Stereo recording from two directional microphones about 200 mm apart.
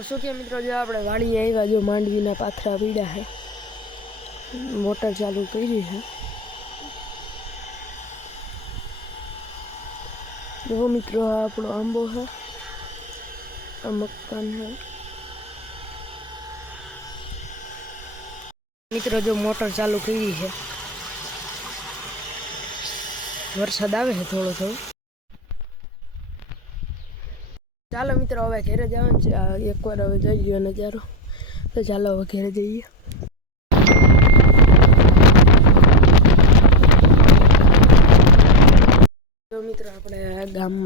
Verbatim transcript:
શું મિત્રો જો આપણે વાડીએ આવ્યા, જો માંડવીના પાથરા પીડા છે, મોટર ચાલુ કરી છે. જો મિત્રો આ આપણો આંબો છે, આ મકાન છે. મિત્રો જો મોટર ચાલુ કરી છે, વરસાદ આવે છે થોડો થોડો. ચાલો મિત્રો હવે ઘરે જવાનું છે. એકવાર હવે જઈ ગયો નજારો, તો ચાલો હવે ઘરે જઈએ. તો મિત્રો આપણે ગામમાં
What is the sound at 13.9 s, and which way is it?
Speech, 15° left (ahead or behind).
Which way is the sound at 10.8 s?
15° left (ahead or behind).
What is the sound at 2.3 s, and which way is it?
Speech, 35° left (ahead or behind).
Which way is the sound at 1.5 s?
25° left (ahead or behind).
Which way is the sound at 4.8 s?
15° left (ahead or behind).